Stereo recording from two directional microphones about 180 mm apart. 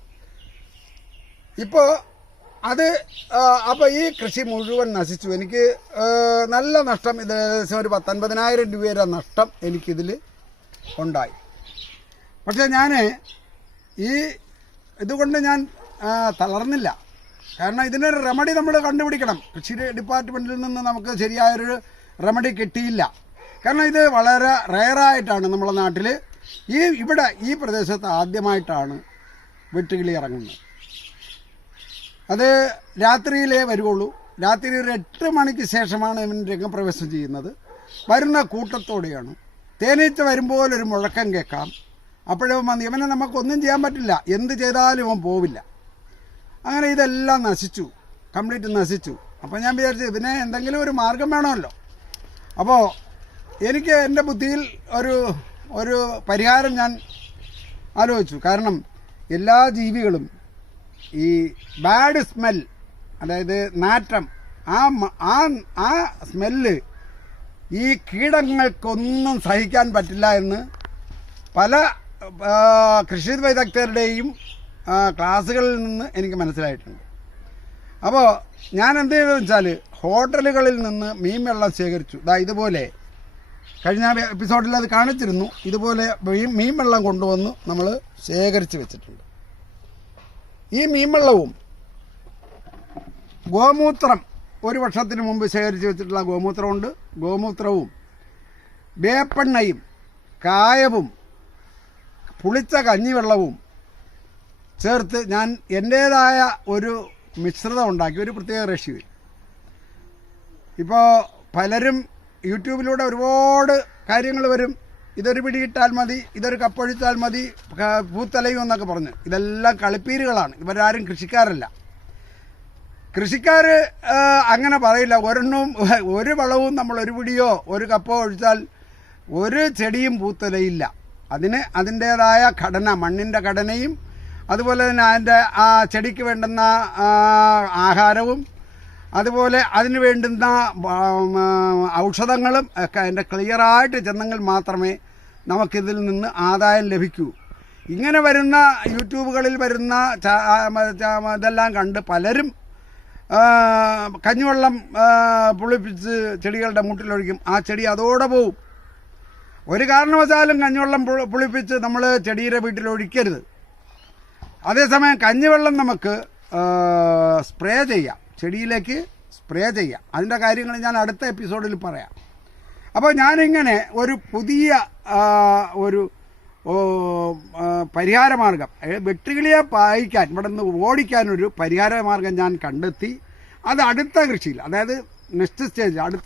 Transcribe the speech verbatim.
ഇപ്പോൾ അത് അപ്പോൾ ഈ കൃഷി മുഴുവൻ നശിച്ചു. എനിക്ക് നല്ല നഷ്ടം, ഇത് ഏകദേശം ഒരു പത്തൊൻപതിനായിരം രൂപയുടെ നഷ്ടം എനിക്കിതിൽ ഉണ്ടായി. പക്ഷേ ഞാൻ ഈ ഇതുകൊണ്ട് ഞാൻ തളർന്നില്ല. കാരണം ഇതിനൊരു റെമഡി നമ്മൾ കണ്ടുപിടിക്കണം. കൃഷി ഡിപ്പാർട്ട്മെൻറ്റിൽ നിന്ന് നമുക്ക് ശരിയായൊരു റെമഡി കിട്ടിയില്ല. കാരണം ഇത് വളരെ റെയറായിട്ടാണ് നമ്മുടെ നാട്ടിൽ ഈ ഇവിടെ ഈ പ്രദേശത്ത് ആദ്യമായിട്ടാണ് വെട്ടുകിളി ഇറങ്ങുന്നത്. അത് രാത്രിയിലേ വരുള്ളൂ. രാത്രി ഒരു എട്ട് മണിക്ക് ശേഷമാണ് ഇവൻ രംഗപ്രവേശം ചെയ്യുന്നത്. വരുന്ന കൂട്ടത്തോടെയാണ്. തേനീച്ച വരുമ്പോലൊരു മുഴക്കം കേൾക്കാം. അപ്പോഴും വന്ന് ഇവനെ നമുക്കൊന്നും ചെയ്യാൻ പറ്റില്ല. എന്ത് ചെയ്താലും ഇവൻ പോവില്ല. അങ്ങനെ ഇതെല്ലാം നശിച്ചു, കംപ്ലീറ്റ് നശിച്ചു. അപ്പോൾ ഞാൻ വിചാരിച്ചു ഇതിനെ എന്തെങ്കിലും ഒരു മാർഗം വേണമല്ലോ. അപ്പോൾ എനിക്ക് എൻ്റെ ബുദ്ധിയിൽ ഒരു ഒരു പരിഹാരം ഞാൻ ആലോചിച്ചു. കാരണം എല്ലാ ജീവികളും ഈ ബാഡ് സ്മെൽ, അതായത് നാറ്റം, ആ ആ ആ സ്മെല്ല് ഈ കീടങ്ങൾക്കൊന്നും സഹിക്കാൻ പറ്റില്ല എന്ന് പല കൃഷി വിദഗ്ധരുടെയും ക്ലാസ്സുകളിൽ നിന്ന് എനിക്ക് മനസ്സിലായിട്ടുണ്ട്. അപ്പോൾ ഞാൻ എന്ത് ചെയ്തതെന്ന് വെച്ചാൽ ഹോട്ടലുകളിൽ നിന്ന് മീൻ വെള്ളം ശേഖരിച്ചു. ഇതാ ഇതുപോലെ കഴിഞ്ഞ എപ്പിസോഡിൽ അത് കാണിച്ചിരുന്നു. ഇതുപോലെ മീൻ വെള്ളം കൊണ്ടുവന്ന് നമ്മൾ ശേഖരിച്ച് വെച്ചിട്ടുണ്ട്. ഈ മീൻ വെള്ളവും ഗോമൂത്രം, ഒരു വർഷത്തിന് മുമ്പ് ശേഖരിച്ച് വെച്ചിട്ടുള്ള ഗോമൂത്രമുണ്ട്. ഗോമൂത്രവും വേപ്പെണ്ണയും കായവും പുളിച്ച കഞ്ഞിവെള്ളവും ചേർത്ത് ഞാൻ എൻ്റേതായ ഒരു മിശ്രിതം ഉണ്ടാക്കി, ഒരു പ്രത്യേക റെസിപ്പി. ഇപ്പോൾ പലരും യൂട്യൂബിലൂടെ ഒരുപാട് കാര്യങ്ങൾ വരും. ഇതൊരു പിടിയിട്ടാൽ മതി, ഇതൊരു കപ്പൊഴിച്ചാൽ മതി, പൂത്തലയും എന്നൊക്കെ പറഞ്ഞ്. ഇതെല്ലാം കളിപ്പീരുകളാണ്. ഇവരാരും കൃഷിക്കാരല്ല. കൃഷിക്കാർ അങ്ങനെ പറയില്ല. ഒരെണ്ണവും ഒരു വളവും നമ്മൾ ഒരു പിടിയോ ഒരു കപ്പോ ഒഴിച്ചാൽ ഒരു ചെടിയും പൂത്തലയില്ല. അതിന് അതിൻ്റേതായ ഘടന, മണ്ണിൻ്റെ ഘടനയും അതുപോലെ തന്നെ അതിൻ്റെ ആ ചെടിക്ക് വേണ്ടുന്ന ആഹാരവും അതുപോലെ അതിന് വേണ്ടുന്ന ഔഷധങ്ങളും ഒക്കെ അതിൻ്റെ ക്ലിയറായിട്ട് ചെന്നെങ്കിൽ മാത്രമേ നമുക്കിതിൽ നിന്ന് ആദായം ലഭിക്കൂ. ഇങ്ങനെ വരുന്ന യൂട്യൂബുകളിൽ വരുന്ന ഇതെല്ലാം കണ്ട് പലരും കഞ്ഞിവെള്ളം പുളിപ്പിച്ച് ചെടികളുടെ മുട്ടിലൊഴിക്കും. ആ ചെടി അതോടെ പോവും. ഒരു കാരണവശാലും കഞ്ഞിവെള്ളം പുളിപ്പിച്ച് നമ്മൾ ചെടിയുടെ വീട്ടിലൊഴിക്കരുത്. അതേസമയം കഞ്ഞിവെള്ളം നമുക്ക് സ്പ്രേ ചെയ്യാം, ചെടിയിലേക്ക് സ്പ്രേ ചെയ്യാം. അതിൻ്റെ കാര്യങ്ങൾ ഞാൻ അടുത്ത എപ്പിസോഡിൽ പറയാം. അപ്പോൾ ഞാനിങ്ങനെ ഒരു പുതിയ ഒരു പരിഹാരമാർഗം, വെട്ടുകിളിയെ പായിക്കാൻ, ഇവിടെ നിന്ന് ഓടിക്കാനൊരു പരിഹാരമാർഗം ഞാൻ കണ്ടെത്തി. അത് അടുത്ത കൃഷിയിൽ, അതായത് നെക്സ്റ്റ് സ്റ്റേജ്, അടുത്ത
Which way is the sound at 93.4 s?
15° left (ahead or behind).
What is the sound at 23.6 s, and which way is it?
A man's voice, 15° left (ahead or behind).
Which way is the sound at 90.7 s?
30° left (ahead or behind).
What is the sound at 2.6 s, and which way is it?
Speech, 15° left (ahead or behind).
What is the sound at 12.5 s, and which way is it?
A man's voice, 20° left (ahead or behind).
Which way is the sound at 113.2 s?
15° left (ahead or behind).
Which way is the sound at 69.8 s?
10° left (ahead or behind).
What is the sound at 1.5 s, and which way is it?
A child's voice, centre (ahead or behind).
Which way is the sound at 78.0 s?
10° left (ahead or behind).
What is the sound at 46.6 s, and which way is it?
A man's voice, 15° left (ahead or behind).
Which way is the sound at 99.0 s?
5° left (ahead or behind).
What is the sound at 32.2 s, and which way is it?
A man's voice, 15° left (ahead or behind).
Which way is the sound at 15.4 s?
5° left (ahead or behind).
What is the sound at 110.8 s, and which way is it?
A man's voice, 10° left (ahead or behind).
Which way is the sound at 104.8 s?
10° left (ahead or behind).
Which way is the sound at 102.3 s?
15° left (ahead or behind).